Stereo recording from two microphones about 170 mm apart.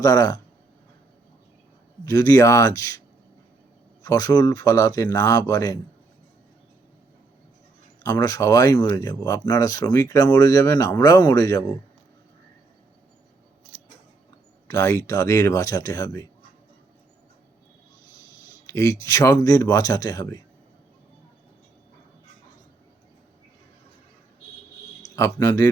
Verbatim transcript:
তারা যদি আজ ফসল ফলাতে না পারেন, আমরা সবাই মরে যাব। আপনারা শ্রমিকরা মরে যাবেন, আমরাও মরে যাব। তাই তাদের বাঁচাতে হবে, এই কৃষকদের বাঁচাতে হবে। আপনাদের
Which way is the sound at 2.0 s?
20° left (ahead or behind).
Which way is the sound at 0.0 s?
20° left (ahead or behind).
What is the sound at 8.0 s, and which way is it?
Speech, 20° left (ahead or behind).